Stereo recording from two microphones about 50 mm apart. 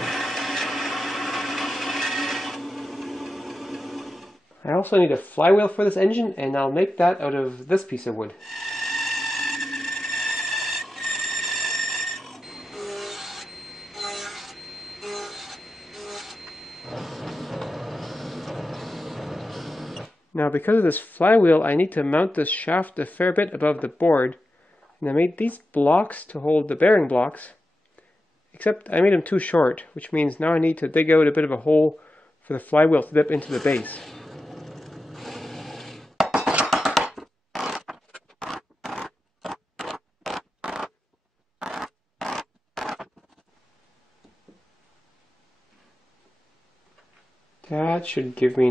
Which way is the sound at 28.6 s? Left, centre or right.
Left.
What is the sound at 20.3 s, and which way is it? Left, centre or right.
Speech, left.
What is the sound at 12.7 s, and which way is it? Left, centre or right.
Train, centre.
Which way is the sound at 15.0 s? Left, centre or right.
Centre.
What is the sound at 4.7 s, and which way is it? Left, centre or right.
Speech, left.